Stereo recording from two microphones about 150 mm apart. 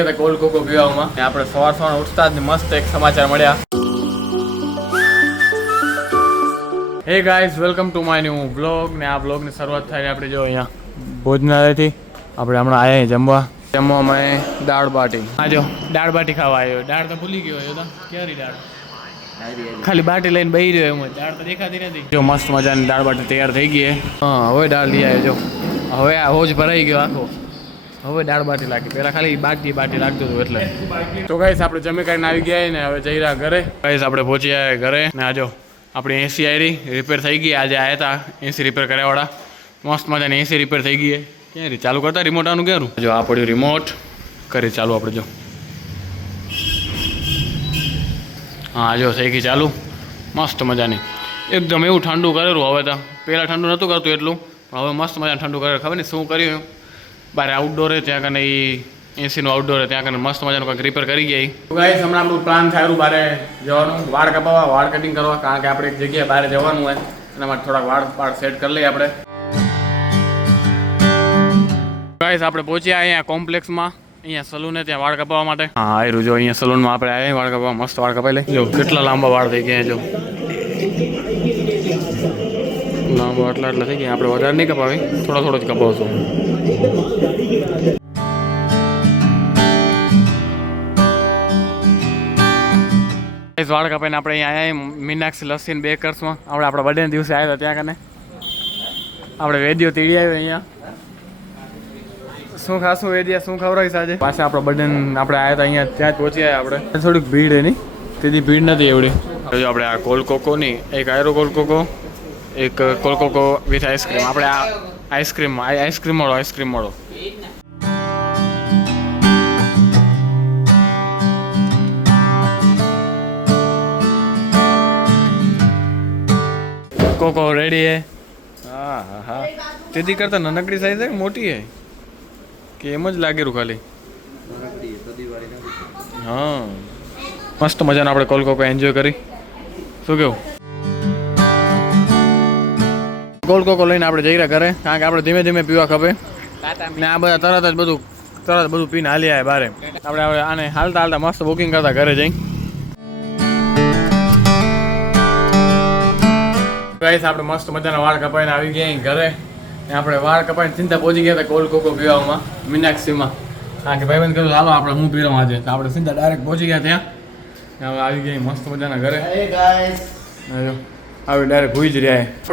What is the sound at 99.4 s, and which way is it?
Speech, 5° left (ahead or behind).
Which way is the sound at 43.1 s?
Centre (ahead or behind).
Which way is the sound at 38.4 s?
5° left (ahead or behind).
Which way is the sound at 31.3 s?
5° right (ahead or behind).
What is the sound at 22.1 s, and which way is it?
Speech, 35° left (ahead or behind).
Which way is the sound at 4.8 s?
Centre (ahead or behind).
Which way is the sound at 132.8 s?
5° left (ahead or behind).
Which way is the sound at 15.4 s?
40° left (ahead or behind).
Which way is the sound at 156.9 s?
5° right (ahead or behind).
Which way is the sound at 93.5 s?
5° right (ahead or behind).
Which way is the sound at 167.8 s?
5° right (ahead or behind).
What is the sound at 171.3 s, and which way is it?
Speech, 15° left (ahead or behind).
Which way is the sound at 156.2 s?
Centre (ahead or behind).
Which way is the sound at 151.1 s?
5° left (ahead or behind).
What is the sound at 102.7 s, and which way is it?
Speech, 15° left (ahead or behind).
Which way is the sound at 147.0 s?
45° left (ahead or behind).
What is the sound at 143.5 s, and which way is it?
Speech, 15° left (ahead or behind).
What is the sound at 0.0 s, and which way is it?
A man's voice, 5° right (ahead or behind).